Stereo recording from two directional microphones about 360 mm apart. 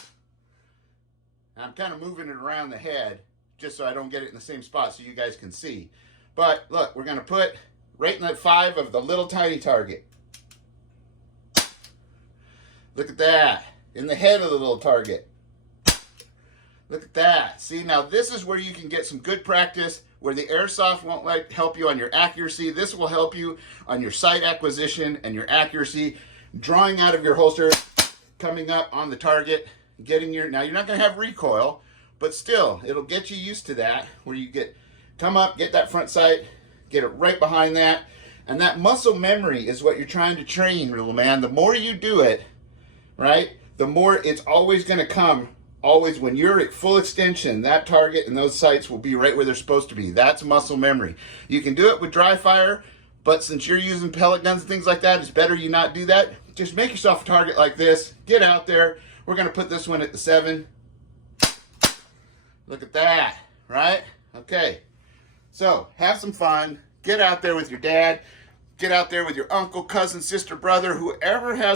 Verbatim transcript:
I'm kind of moving it around the head just so I don't get it in the same spot so you guys can see. But look, we're going to put right in that five of the little tiny target. Look at that. In the head of the little target. Look at that. See, now this is where you can get some good practice, where the airsoft won't like help you on your accuracy. This will help you on your sight acquisition and your accuracy. Drawing out of your holster, coming up on the target, getting your, now you're not going to have recoil, but still, it'll get you used to that, where you get, come up, get that front sight, get it right behind that, and that muscle memory is what you're trying to train, little man. The more you do it, right, the more it's always going to come, always when you're at full extension, that target and those sights will be right where they're supposed to be. That's muscle memory. You can do it with dry fire, but since you're using pellet guns and things like that, it's better you not do that. Just make yourself a target like this, get out there. We're going to put this one at the seven. Look at that, right? Okay. So, have some fun. Get out there with your dad. Get out there with your uncle, cousin, sister, brother, whoever has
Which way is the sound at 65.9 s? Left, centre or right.
Centre.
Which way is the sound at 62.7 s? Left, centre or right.
Centre.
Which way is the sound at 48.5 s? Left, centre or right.
Centre.